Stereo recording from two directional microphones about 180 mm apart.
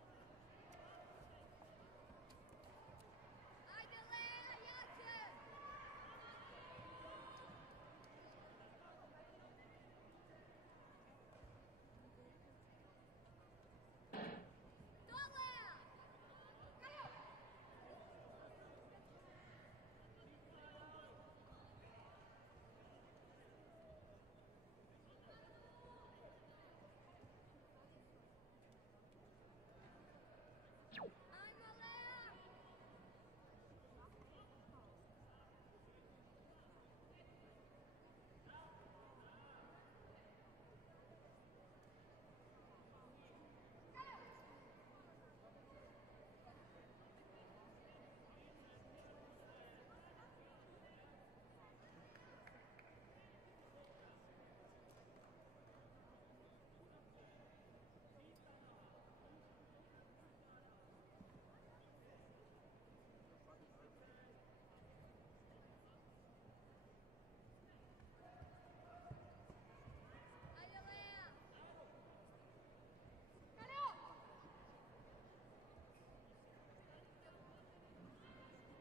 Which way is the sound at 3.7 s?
25° left (ahead or behind).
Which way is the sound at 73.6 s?
Centre (ahead or behind).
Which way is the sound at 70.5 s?
20° left (ahead or behind).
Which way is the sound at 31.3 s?
20° left (ahead or behind).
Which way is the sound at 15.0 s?
25° left (ahead or behind).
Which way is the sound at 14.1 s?
55° left (ahead or behind).